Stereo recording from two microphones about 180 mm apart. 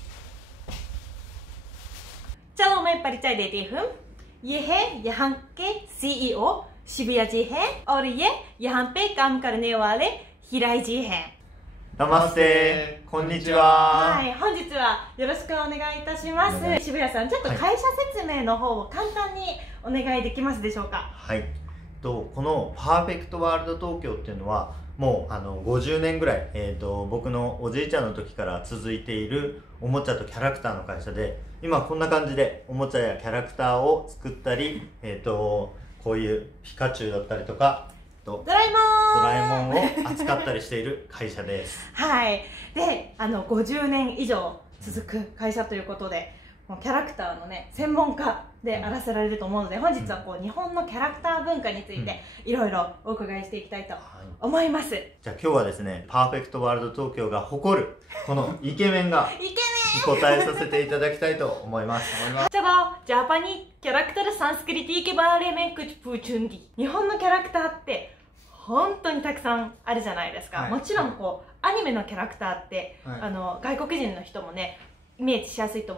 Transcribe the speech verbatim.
चलो मैं परिचय देती हूँ। ये है यहाँ के सीईओ शिबुया जी है और ये यहाँ पे काम करने वाले हिराई जी है। नमस्ते, konnichiwa。はい、本日はよろしくお願いいたします。渋谷さん、ちょっと会社説明の方を簡単にお願いできますでしょうか。はい。とこのパーフェクトワールド東京っていうのはもうあのごじゅうねんぐらい、えー、と僕のおじいちゃんの時から続いているおもちゃとキャラクターの会社で、今こんな感じでおもちゃやキャラクターを作ったり、えー、とこういうピカチュウだったりとか。ドラえもんドラえもんを扱ったりしている会社です。はい。で、あのごじゅうねん以上続く会社ということで、もうキャラクターのね専門家であらせられると思うので、本日はこう日本のキャラクター文化についていろいろお伺いしていきたいと思います。はい、じゃあ今日はですね、パーフェクトワールド東京が誇るこのイケメンがイケメン答えさせていただきたいと思います。저거 자파니 캐릭터 산스크리티 개발에는 부춘기。日本のキャラクターって本当にたくさんあるじゃないですか。はい、もちろんこうアニメのキャラクターって、はい、あの外国人の人もねイメージしやすいと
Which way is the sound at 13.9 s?
15° right (ahead or behind).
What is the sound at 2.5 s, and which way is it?
A woman's voice, 10° right (ahead or behind).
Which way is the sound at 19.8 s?
15° right (ahead or behind).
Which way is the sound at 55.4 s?
Centre (ahead or behind).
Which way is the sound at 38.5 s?
15° right (ahead or behind).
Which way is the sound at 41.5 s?
15° right (ahead or behind).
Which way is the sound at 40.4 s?
Centre (ahead or behind).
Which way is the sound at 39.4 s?
10° right (ahead or behind).